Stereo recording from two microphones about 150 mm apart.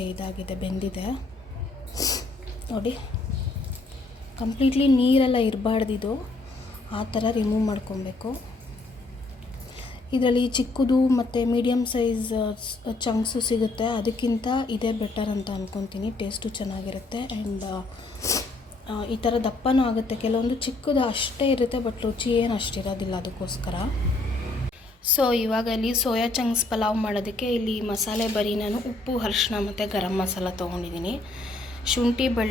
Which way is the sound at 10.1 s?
35° left (ahead or behind).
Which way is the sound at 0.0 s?
35° left (ahead or behind).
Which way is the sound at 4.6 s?
40° left (ahead or behind).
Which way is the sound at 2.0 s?
25° left (ahead or behind).